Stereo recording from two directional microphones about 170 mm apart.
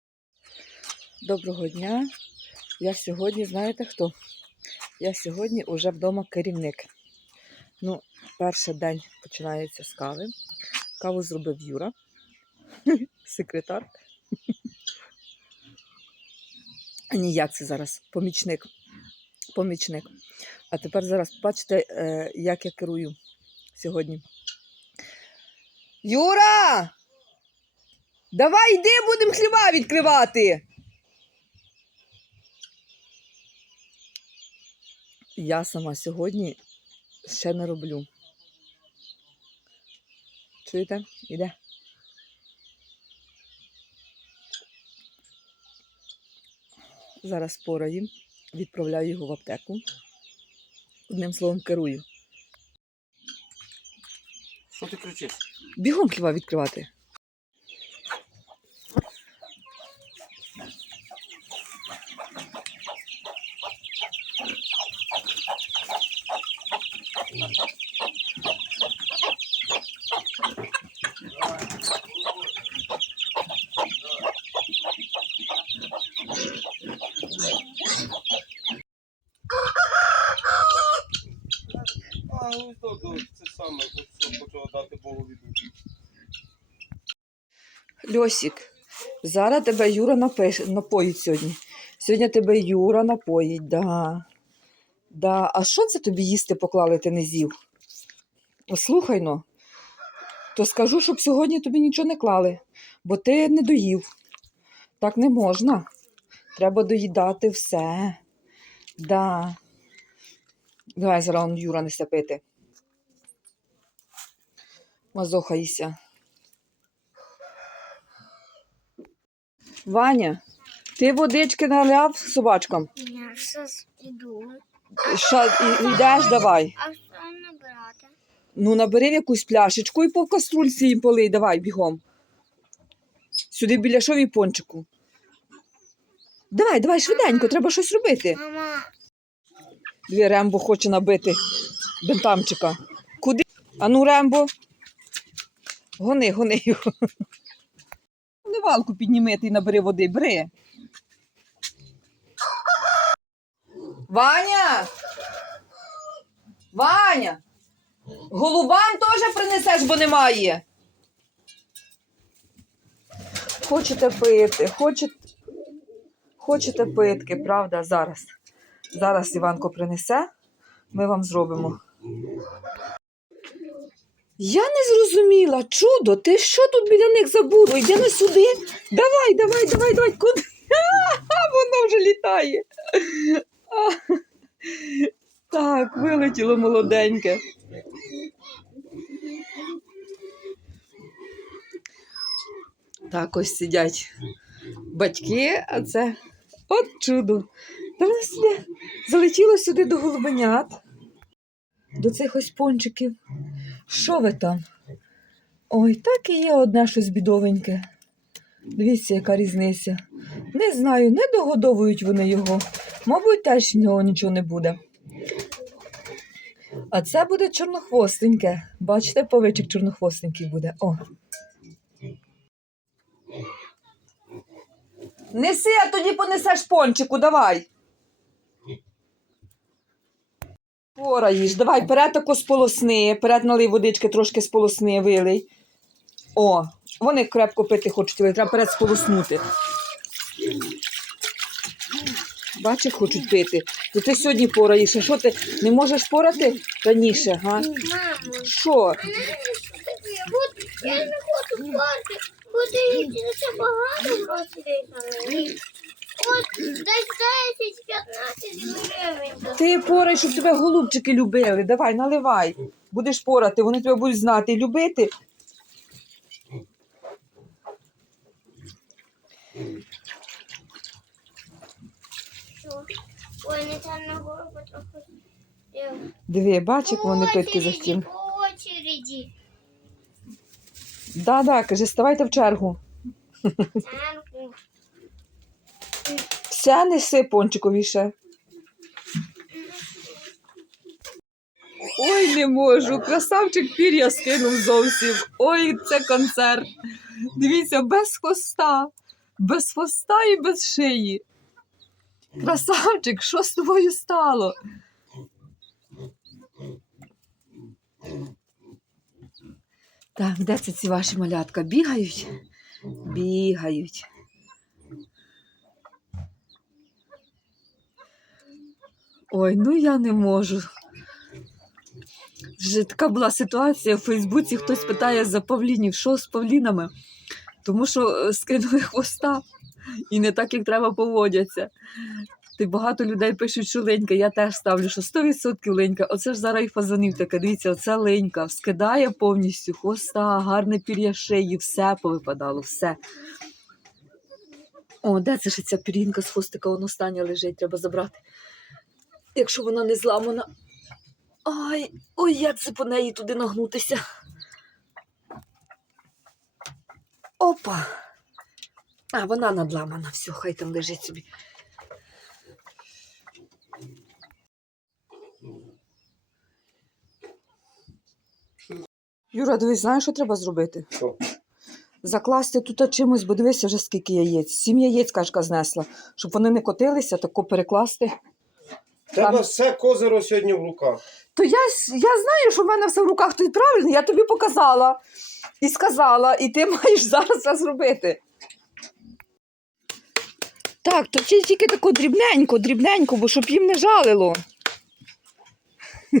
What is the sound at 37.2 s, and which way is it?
Speech, 15° left (ahead or behind).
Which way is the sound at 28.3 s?
15° left (ahead or behind).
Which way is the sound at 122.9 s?
15° left (ahead or behind).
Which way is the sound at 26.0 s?
20° left (ahead or behind).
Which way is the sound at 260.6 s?
10° left (ahead or behind).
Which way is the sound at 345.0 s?
10° right (ahead or behind).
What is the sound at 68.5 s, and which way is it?
Chicken, 5° right (ahead or behind).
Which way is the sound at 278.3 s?
25° right (ahead or behind).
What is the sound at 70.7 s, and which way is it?
Chicken, 25° left (ahead or behind).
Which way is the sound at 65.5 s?
5° right (ahead or behind).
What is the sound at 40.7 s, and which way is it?
Speech, 5° left (ahead or behind).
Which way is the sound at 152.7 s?
40° left (ahead or behind).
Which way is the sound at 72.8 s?
35° left (ahead or behind).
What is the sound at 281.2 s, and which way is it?
Speech, 15° left (ahead or behind).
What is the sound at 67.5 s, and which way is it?
Chicken, 15° left (ahead or behind).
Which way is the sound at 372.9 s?
5° left (ahead or behind).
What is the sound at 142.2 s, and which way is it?
Speech, centre (ahead or behind).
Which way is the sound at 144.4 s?
10° left (ahead or behind).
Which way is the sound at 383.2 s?
10° left (ahead or behind).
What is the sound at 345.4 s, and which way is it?
Speech, centre (ahead or behind).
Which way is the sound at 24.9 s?
15° left (ahead or behind).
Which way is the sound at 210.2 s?
15° right (ahead or behind).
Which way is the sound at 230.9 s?
5° right (ahead or behind).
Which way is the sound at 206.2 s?
15° right (ahead or behind).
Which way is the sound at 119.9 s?
5° right (ahead or behind).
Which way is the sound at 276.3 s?
10° left (ahead or behind).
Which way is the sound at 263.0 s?
20° left (ahead or behind).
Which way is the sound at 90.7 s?
20° left (ahead or behind).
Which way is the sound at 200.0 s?
15° right (ahead or behind).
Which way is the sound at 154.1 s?
5° left (ahead or behind).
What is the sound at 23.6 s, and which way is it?
Speech, 10° left (ahead or behind).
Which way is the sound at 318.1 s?
Centre (ahead or behind).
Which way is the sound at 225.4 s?
10° right (ahead or behind).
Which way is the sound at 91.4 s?
5° left (ahead or behind).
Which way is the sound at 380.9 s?
Centre (ahead or behind).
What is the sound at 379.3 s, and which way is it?
Speech, 30° right (ahead or behind).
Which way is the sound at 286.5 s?
Centre (ahead or behind).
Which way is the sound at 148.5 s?
Centre (ahead or behind).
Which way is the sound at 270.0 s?
10° left (ahead or behind).